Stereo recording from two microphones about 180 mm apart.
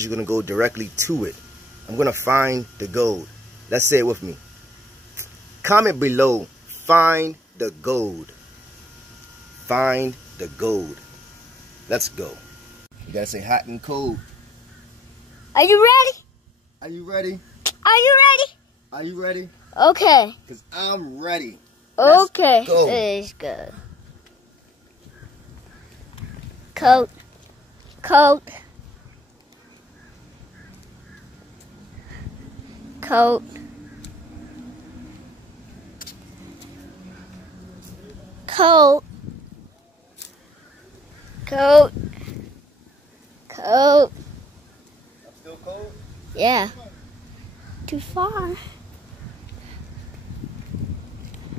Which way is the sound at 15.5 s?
15° left (ahead or behind).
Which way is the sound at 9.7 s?
10° right (ahead or behind).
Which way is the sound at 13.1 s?
50° right (ahead or behind).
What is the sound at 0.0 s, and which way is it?
Speech, 15° right (ahead or behind).